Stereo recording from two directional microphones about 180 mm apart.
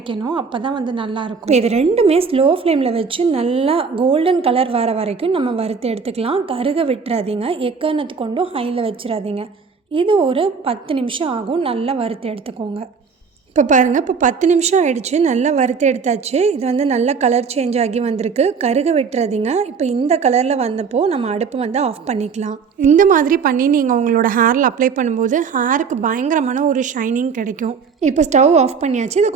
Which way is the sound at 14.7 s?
40° right (ahead or behind).